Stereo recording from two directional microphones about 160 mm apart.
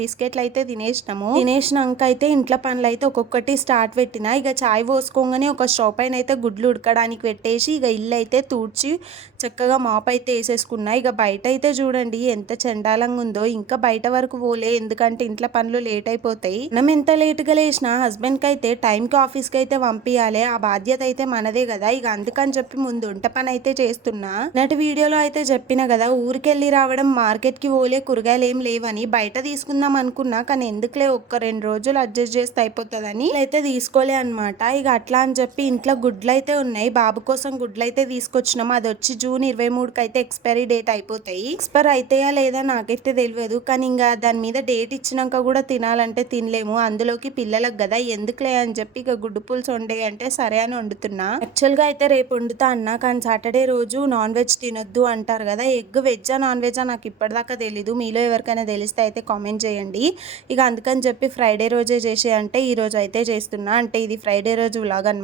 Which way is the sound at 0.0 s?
40° right (ahead or behind).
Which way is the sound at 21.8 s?
40° right (ahead or behind).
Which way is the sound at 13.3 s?
40° right (ahead or behind).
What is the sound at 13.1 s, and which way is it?
Speech, 25° right (ahead or behind).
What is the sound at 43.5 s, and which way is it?
A woman's voice, 40° right (ahead or behind).